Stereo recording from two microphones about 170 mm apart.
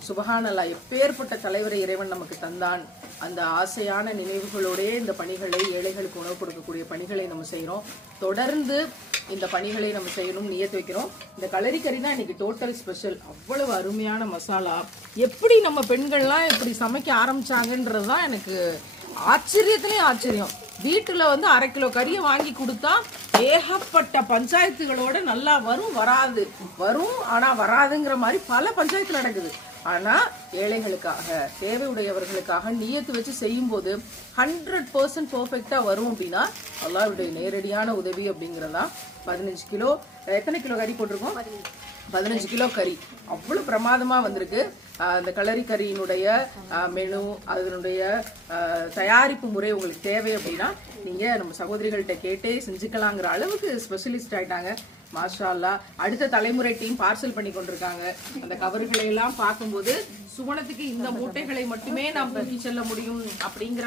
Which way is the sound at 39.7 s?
20° left (ahead or behind).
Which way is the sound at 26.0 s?
25° left (ahead or behind).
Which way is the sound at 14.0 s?
30° left (ahead or behind).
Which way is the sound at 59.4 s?
20° left (ahead or behind).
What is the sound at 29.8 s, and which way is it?
Speech, 20° left (ahead or behind).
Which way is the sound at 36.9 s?
20° left (ahead or behind).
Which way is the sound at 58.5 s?
30° left (ahead or behind).